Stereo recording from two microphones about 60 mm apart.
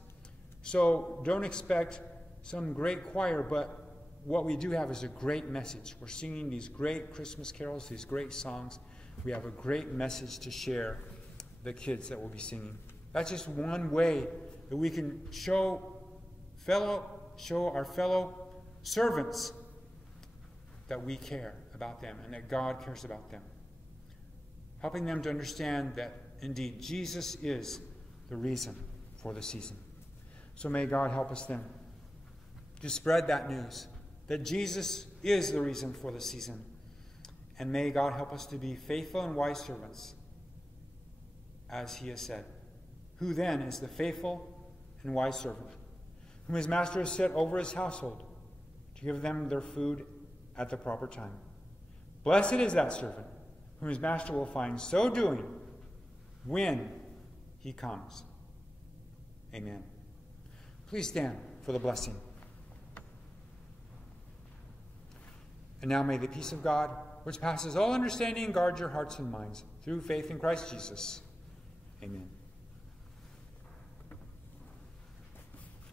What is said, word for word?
So don't expect some great choir, but what we do have is a great message. We're singing these great Christmas carols, these great songs. We have a great message to share the kids that will be singing. That's just one way that we can show fellow, show our fellow servants that we care about them and that God cares about them. Helping them to understand that indeed Jesus is the reason for the season. So may God help us then to spread that news, that Jesus is the reason for the season. And may God help us to be faithful and wise servants, as he has said. Who then is the faithful and wise servant, whom his master has set over his household, to give them their food at the proper time? Blessed is that servant, whom his master will find so doing when he comes. Amen. Please stand for the blessing. And now may the peace of God, which passes all understanding, guard your hearts and minds through faith in Christ Jesus. Amen.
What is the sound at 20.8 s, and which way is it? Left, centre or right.
A man's voice, centre.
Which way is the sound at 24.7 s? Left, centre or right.
Centre.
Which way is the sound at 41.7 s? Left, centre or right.
Centre.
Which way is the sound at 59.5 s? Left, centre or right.
Centre.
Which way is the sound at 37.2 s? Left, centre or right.
Centre.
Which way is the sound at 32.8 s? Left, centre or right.
Centre.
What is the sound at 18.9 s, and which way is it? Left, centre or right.
Music, centre.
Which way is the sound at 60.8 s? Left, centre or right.
Centre.